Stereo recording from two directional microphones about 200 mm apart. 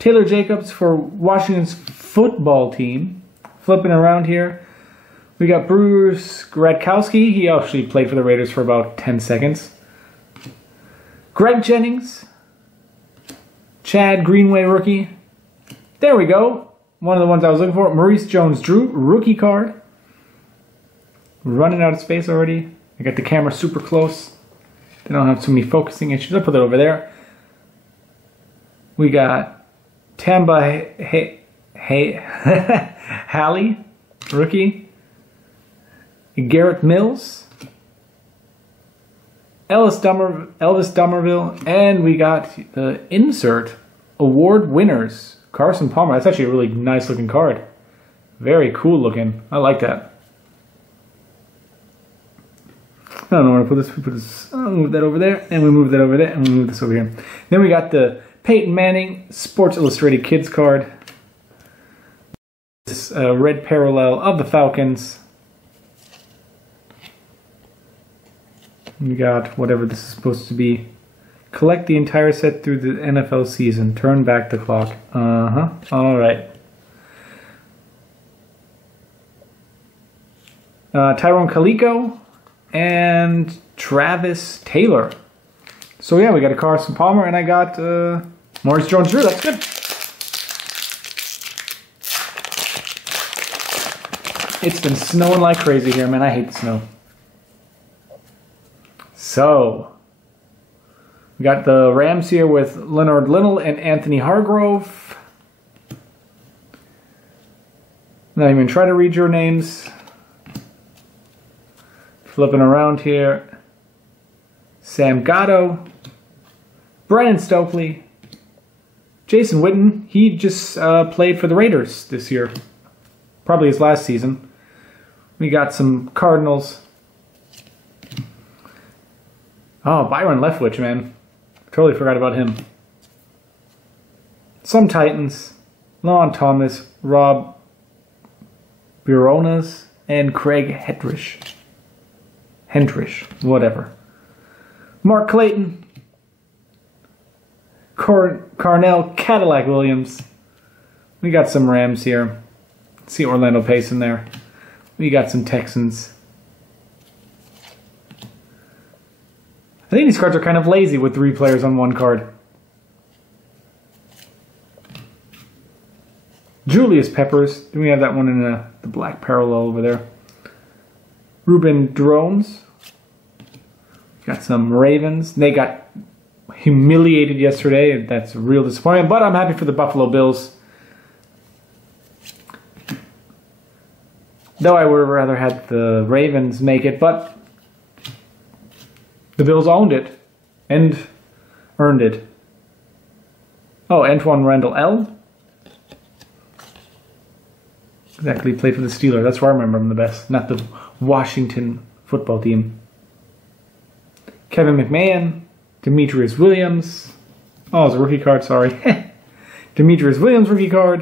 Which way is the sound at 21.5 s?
5° right (ahead or behind).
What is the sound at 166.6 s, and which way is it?
Speech, centre (ahead or behind).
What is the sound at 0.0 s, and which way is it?
Speech, centre (ahead or behind).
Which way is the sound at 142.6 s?
5° right (ahead or behind).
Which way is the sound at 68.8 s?
5° right (ahead or behind).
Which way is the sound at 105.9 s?
5° right (ahead or behind).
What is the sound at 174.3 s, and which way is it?
Speech, centre (ahead or behind).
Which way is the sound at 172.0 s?
10° right (ahead or behind).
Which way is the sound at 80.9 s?
5° right (ahead or behind).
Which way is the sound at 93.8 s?
5° right (ahead or behind).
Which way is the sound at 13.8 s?
Centre (ahead or behind).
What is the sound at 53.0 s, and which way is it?
A man's voice, 5° right (ahead or behind).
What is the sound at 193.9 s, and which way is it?
Speech, 5° right (ahead or behind).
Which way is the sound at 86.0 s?
5° right (ahead or behind).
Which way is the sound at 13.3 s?
5° right (ahead or behind).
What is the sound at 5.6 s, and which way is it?
Speech, 10° right (ahead or behind).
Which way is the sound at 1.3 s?
Centre (ahead or behind).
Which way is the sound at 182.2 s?
5° right (ahead or behind).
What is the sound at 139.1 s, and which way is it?
Speech, 5° right (ahead or behind).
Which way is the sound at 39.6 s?
Centre (ahead or behind).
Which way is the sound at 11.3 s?
Centre (ahead or behind).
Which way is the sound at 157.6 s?
5° right (ahead or behind).